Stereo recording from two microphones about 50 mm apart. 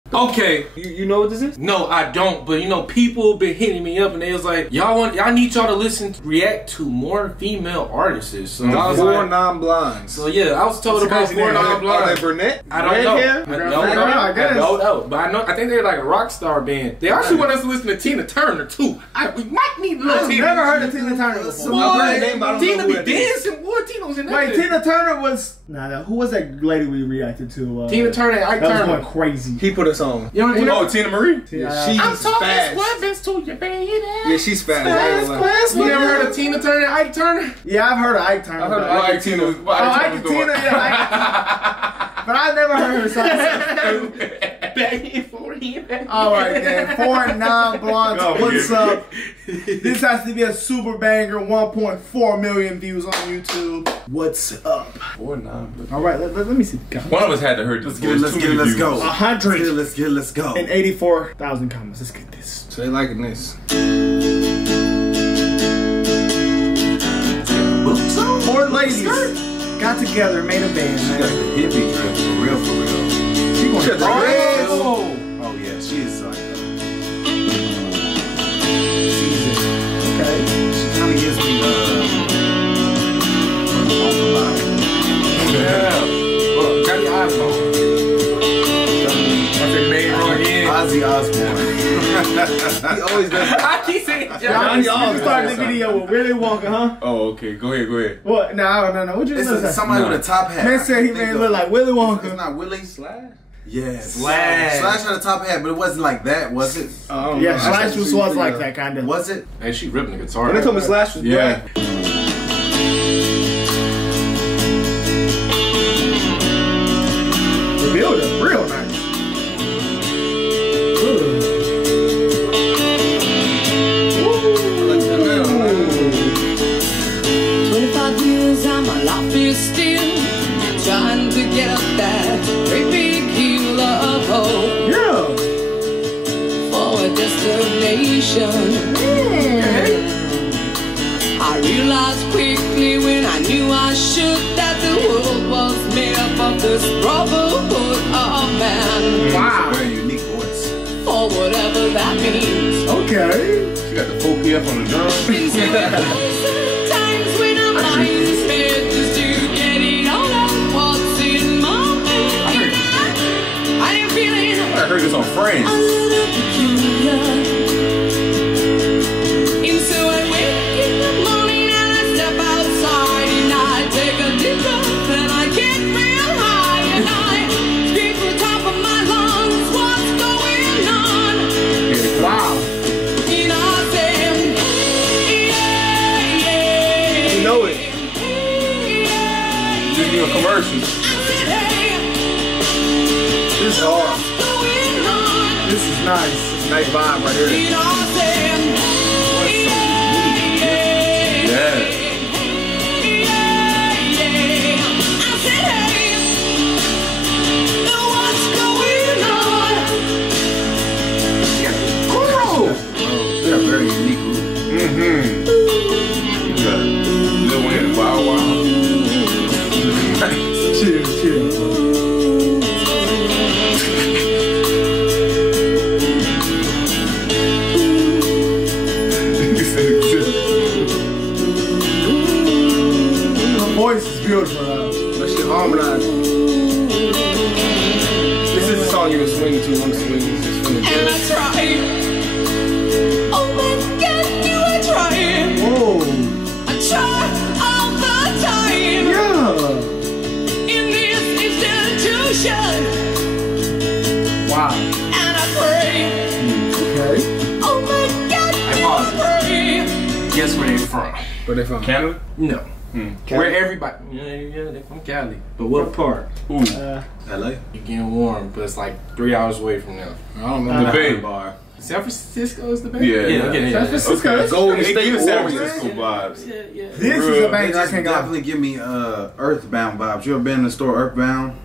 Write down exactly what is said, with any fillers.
Okay. You, you know what this is? No, I don't. But you know, people been hitting me up and they was like, y'all want, I need y'all to listen, react to more female artists. So mm-hmm. I was Four like, non-blinds. So yeah, I was told about Four non-blinds. Are they brunette? I don't Red know. Hair? I don't know. I, guess. I don't know. But I know. I think they're like a rock star band. They actually want us to listen to Tina Turner too. I, we might need a little I've Tina. I've never heard of Tina Turner before. Boy, name, I don't Tina know be dancing. Boy, Tina was in that. Wait, thing. Tina Turner was. Nah, nah, who was that lady we reacted to? Uh, Tina Turner. Ike Turner. That was going crazy. He put us on. You know, you know, oh, Tina Marie? Yeah, she's I'm talking fast. To you, baby. Yeah, she's fast. fast, fast you never heard of Tina Turner, Ike Turner? Yeah, I've heard of Ike Turner. I heard of Ike, Ike Tina. Oh, Ike and Tina, yeah. But I've never heard her song. Begging for you. All right, then. Four non-blondes. No, what's up? This has to be a super banger. one point four million views on YouTube. What's up? Four non-blondes. All right, let, let, let me see. One of us had to hurt this. Let's get it. Let's get it. Let's go. A hundred. Let's get it. Let's go. And eighty-four thousand comments. Let's get this. So they liking this. Four ladies got together and made a band. She man. got the hippie drip for real, for real. She got the dreads. Oh. oh yeah, she is like a season. Okay. She kind of gives me uh. Yeah. Look, got your eyes on. Ozzy Osbourne. He always does that. I keep saying Johnny Osbourne. You started the video with Willy Wonka, huh? Oh, okay. Go ahead, go ahead. What? No, no, no. What you say? Somebody no. with a top hat. Man said he made it look like Willy Wonka. It's not Willie Slash? Yeah, Slash. Slash had a top hat, but it wasn't like that, was it? Oh, yeah, Slash was, was like that, kind of. Was it? And she ripping the guitar. When they told me Slash was yeah. black. The builder, real nice. Still trying to get that great big heel of hope. Yeah. For a destination. Yeah. I realized quickly when I knew I should that the world was made up of this brotherhood of man. Wow. Very unique voice. For whatever that means. Okay. She got the four P F on the drum. Times when I'm lying. I heard this on Friends. A little peculiar. And so I wake in the morning and I step outside and I take a deep breath and I get real high and I scream from the top of my lungs, what's going on? Wow. And I say, yeah, yeah. You know it. Yeah, just do a commercial. This is hard. This is nice. Nice vibe right here. Yeah. Oh, they're very unique group. Mm-hmm. Yeah. Lil Wayne, Wow Wow. Chill, chill. Voice is beautiful, uh, that shit harmonized. This is the song you can swing to on the swing. And I tried. Oh my God, you I tried. Whoa. I try all the time. Yeah. In this institution. Wow. And I pray. Okay. Oh my God, hey, I pray. Guess where they from? Where they from? Canada? No. Hmm. Where everybody, yeah, yeah, they're from Cali. But what part? Ooh, uh, L A. You're getting warm, but it's like three hours away from now. I don't know. Uh, the Bay Bar. San Francisco is the Bay. Yeah, yeah, okay, yeah. San Francisco. Okay. Golden State San Francisco vibes. Yeah, yeah. This Real. is a banger. I can definitely give me uh, Earthbound vibes. You ever been in the store Earthbound?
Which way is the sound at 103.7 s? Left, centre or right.
Centre.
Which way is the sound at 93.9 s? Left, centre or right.
Centre.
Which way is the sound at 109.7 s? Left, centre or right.
Centre.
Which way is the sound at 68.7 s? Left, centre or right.
Centre.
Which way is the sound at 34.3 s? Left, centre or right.
Centre.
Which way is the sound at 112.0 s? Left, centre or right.
Right.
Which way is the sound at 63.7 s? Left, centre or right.
Left.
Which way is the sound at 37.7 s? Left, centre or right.
Centre.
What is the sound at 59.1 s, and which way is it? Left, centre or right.
Speech, left.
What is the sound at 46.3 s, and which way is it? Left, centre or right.
Speech, centre.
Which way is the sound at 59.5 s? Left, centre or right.
Centre.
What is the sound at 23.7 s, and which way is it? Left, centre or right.
A man's voice, centre.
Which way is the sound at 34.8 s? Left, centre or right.
Centre.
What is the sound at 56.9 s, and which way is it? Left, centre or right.
A man's voice, centre.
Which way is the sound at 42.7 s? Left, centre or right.
Centre.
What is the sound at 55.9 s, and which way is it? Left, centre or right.
Speech, centre.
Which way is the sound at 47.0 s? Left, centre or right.
Centre.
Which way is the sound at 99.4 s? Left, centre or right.
Centre.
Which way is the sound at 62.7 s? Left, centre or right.
Centre.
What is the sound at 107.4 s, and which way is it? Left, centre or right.
A man's voice, centre.